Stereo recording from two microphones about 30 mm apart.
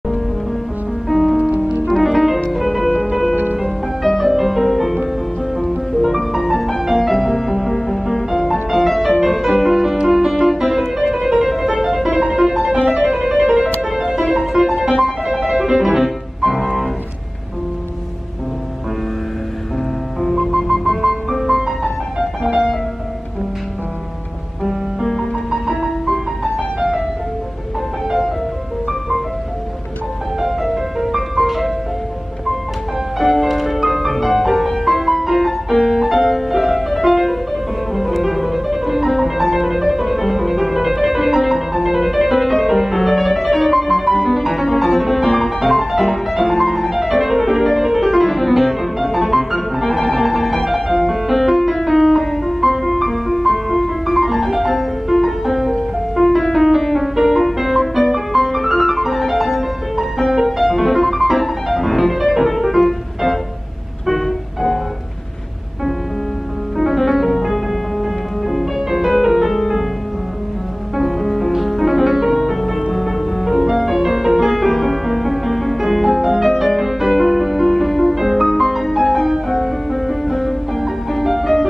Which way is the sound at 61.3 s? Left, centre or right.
Centre.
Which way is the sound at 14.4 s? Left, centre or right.
Centre.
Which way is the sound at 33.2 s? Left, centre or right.
Centre.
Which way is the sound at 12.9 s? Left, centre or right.
Right.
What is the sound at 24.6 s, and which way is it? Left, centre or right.
Music, centre.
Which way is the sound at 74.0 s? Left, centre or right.
Centre.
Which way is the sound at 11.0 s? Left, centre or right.
Right.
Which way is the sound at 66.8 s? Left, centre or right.
Centre.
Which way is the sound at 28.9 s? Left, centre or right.
Centre.